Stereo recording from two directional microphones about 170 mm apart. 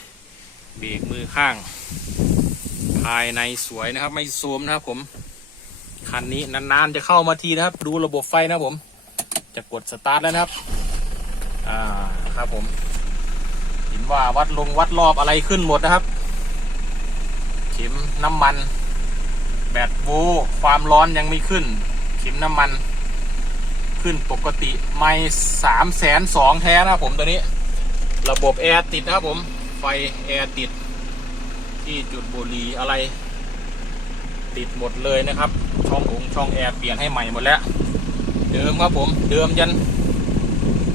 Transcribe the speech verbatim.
เบรกมือข้างภายในสวยนะครับไม่ซูมนะครับผมคันนี้นานๆจะเข้ามาทีนะครับดูระบบไฟนะผมจะกดสตาร์ทแล้วนะครับอ่าครับผมเห็นว่าวัดลงวัดรอบอะไรขึ้นหมดนะครับเข็มน้ำมันแบตโวลต์ความร้อนยังไม่ขึ้นเข็มน้ำมันขึ้นปกติไม่สามแสนสองแท้นะครับผมตัวนี้ระบบแอร์ติดนะครับผมไฟแอร์ติดที่จุดบุหรี่อะไรติดหมดเลยนะครับช่ององช่องแอร์เปลี่ยนให้ใหม่หมดแล้วเดิมครับผมเดิมยัน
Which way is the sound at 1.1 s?
Centre (ahead or behind).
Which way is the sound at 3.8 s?
15° left (ahead or behind).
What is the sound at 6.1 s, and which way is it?
Speech, 10° left (ahead or behind).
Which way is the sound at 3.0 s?
5° right (ahead or behind).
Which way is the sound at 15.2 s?
25° right (ahead or behind).